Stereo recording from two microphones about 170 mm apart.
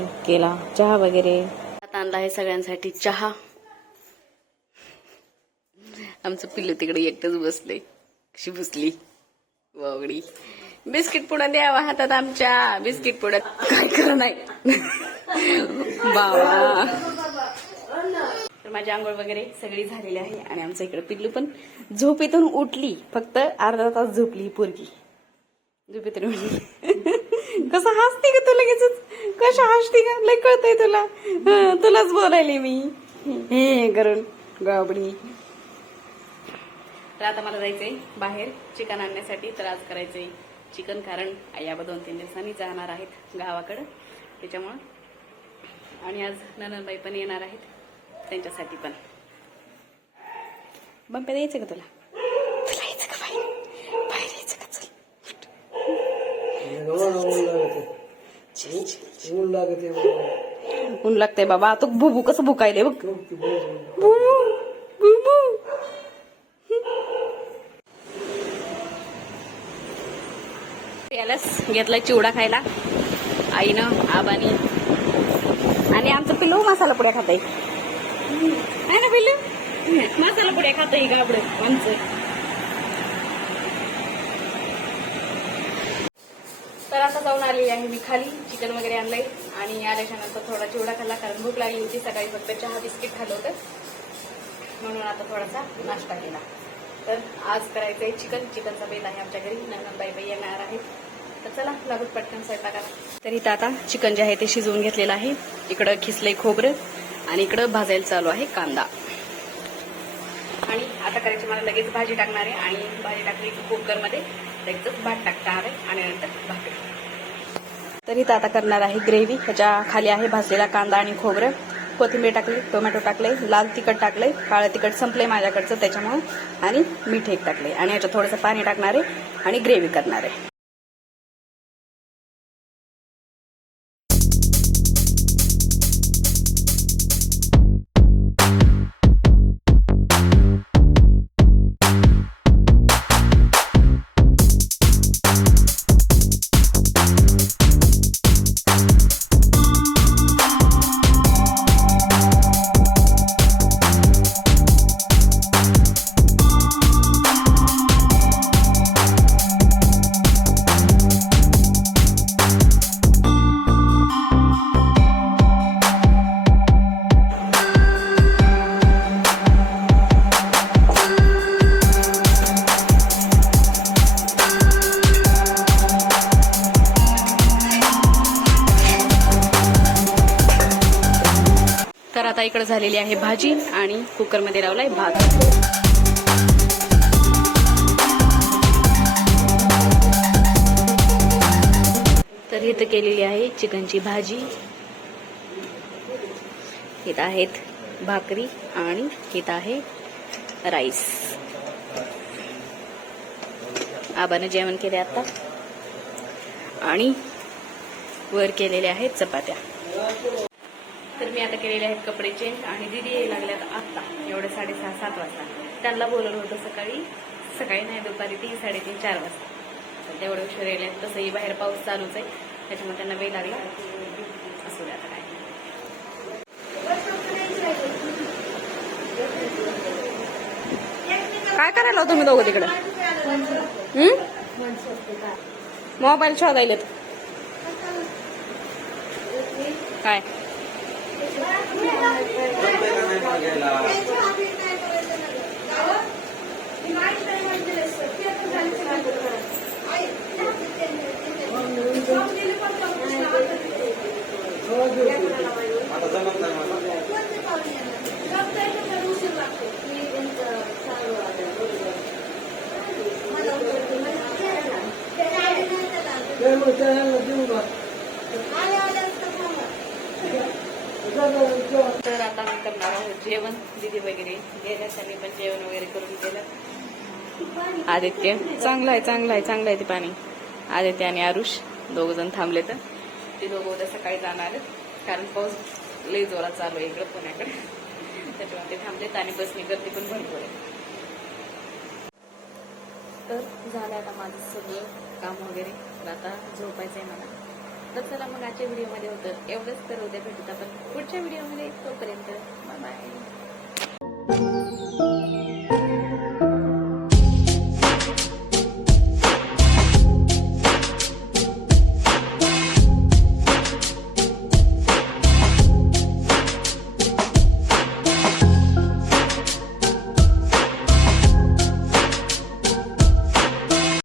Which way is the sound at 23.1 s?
Centre (ahead or behind).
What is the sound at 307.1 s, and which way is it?
Music, centre (ahead or behind).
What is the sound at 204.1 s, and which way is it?
A woman's voice, centre (ahead or behind).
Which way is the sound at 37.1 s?
10° left (ahead or behind).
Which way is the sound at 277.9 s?
Centre (ahead or behind).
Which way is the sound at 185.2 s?
Centre (ahead or behind).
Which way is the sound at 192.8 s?
5° right (ahead or behind).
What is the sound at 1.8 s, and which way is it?
A woman's voice, centre (ahead or behind).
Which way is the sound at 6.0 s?
15° left (ahead or behind).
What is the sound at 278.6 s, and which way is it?
A woman's voice, 20° right (ahead or behind).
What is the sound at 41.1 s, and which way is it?
A woman's voice, 10° left (ahead or behind).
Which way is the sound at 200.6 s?
Centre (ahead or behind).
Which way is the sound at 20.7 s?
Centre (ahead or behind).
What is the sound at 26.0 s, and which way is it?
A woman's voice, centre (ahead or behind).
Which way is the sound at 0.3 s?
35° right (ahead or behind).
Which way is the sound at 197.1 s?
10° left (ahead or behind).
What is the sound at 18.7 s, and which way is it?
Speech, 10° left (ahead or behind).